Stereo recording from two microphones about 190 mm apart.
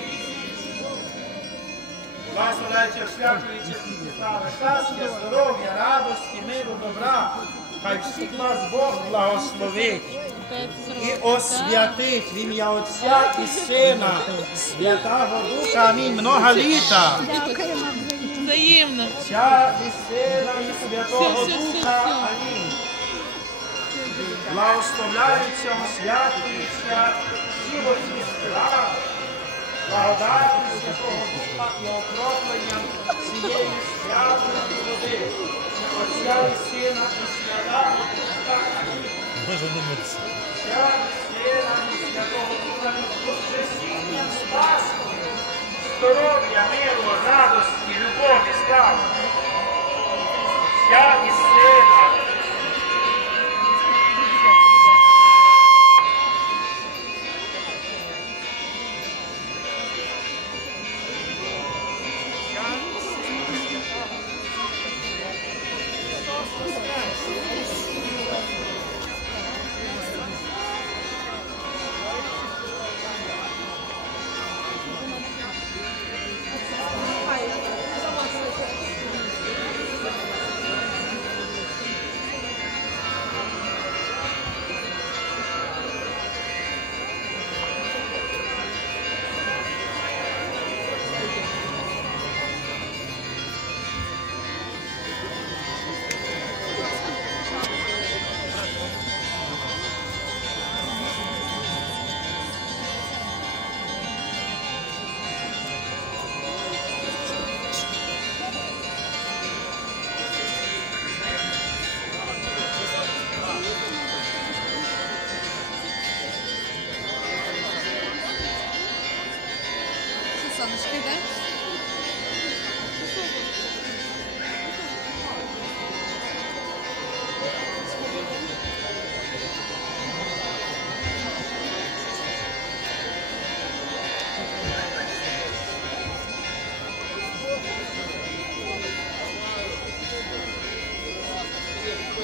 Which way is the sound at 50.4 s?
45° left (ahead or behind).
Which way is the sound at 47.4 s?
40° left (ahead or behind).